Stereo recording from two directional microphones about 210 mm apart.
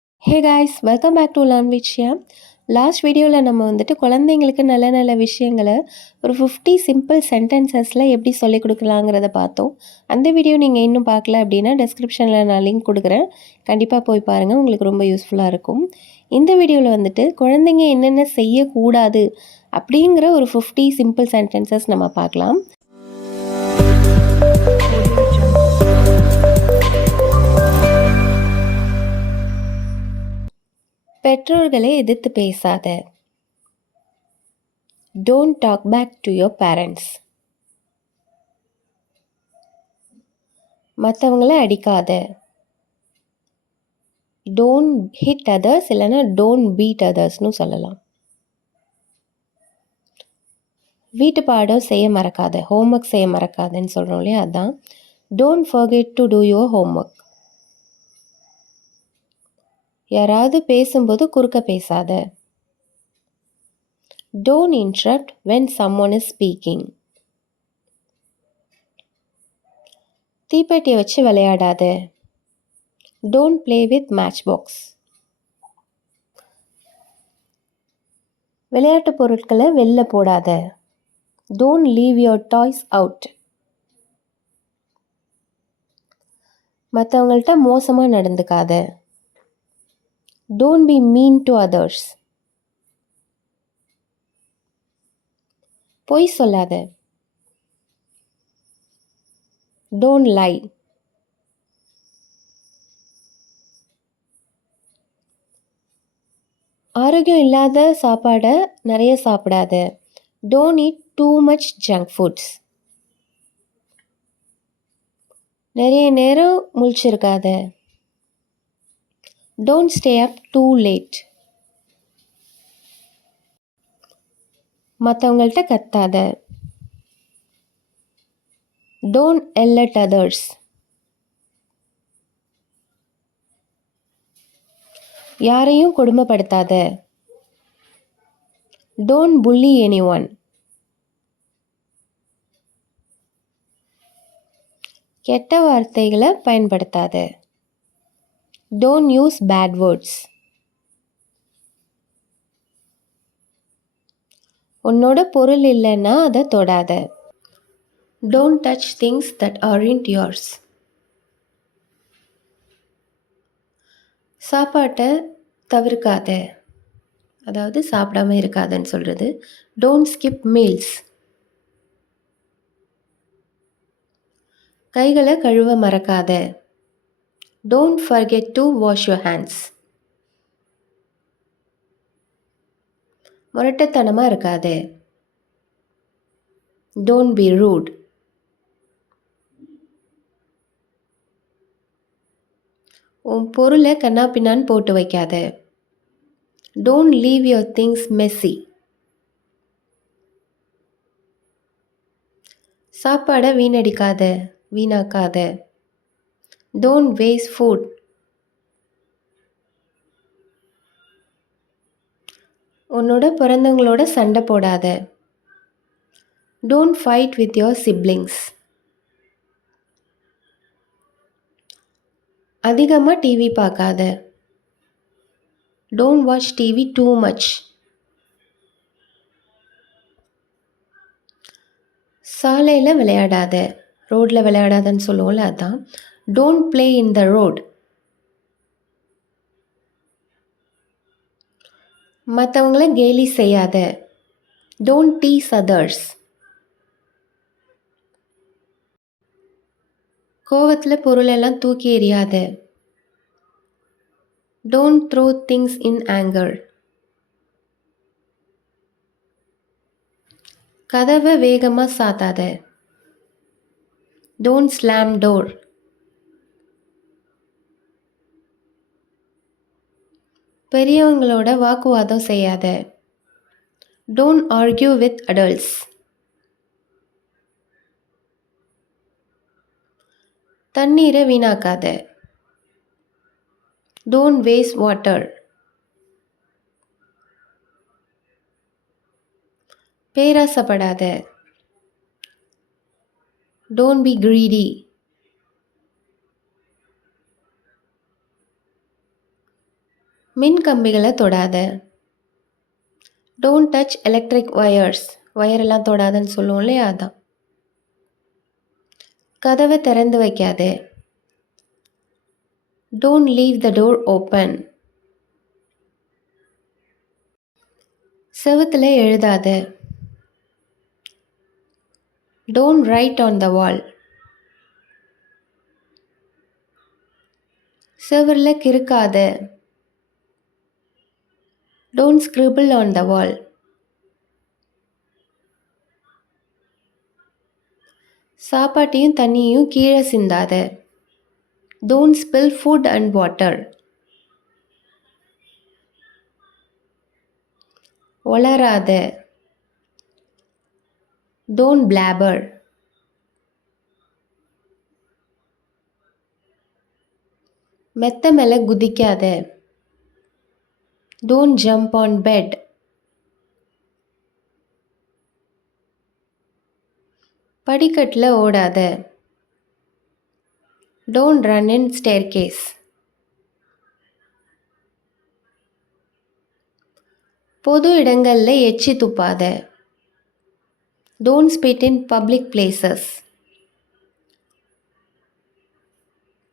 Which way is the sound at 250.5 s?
40° left (ahead or behind).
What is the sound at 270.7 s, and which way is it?
A woman's voice, 40° left (ahead or behind).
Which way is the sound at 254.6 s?
40° left (ahead or behind).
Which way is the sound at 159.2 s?
40° left (ahead or behind).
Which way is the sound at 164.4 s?
40° left (ahead or behind).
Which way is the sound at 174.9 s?
40° left (ahead or behind).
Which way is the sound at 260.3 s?
40° left (ahead or behind).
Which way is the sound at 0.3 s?
45° left (ahead or behind).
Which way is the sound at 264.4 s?
40° left (ahead or behind).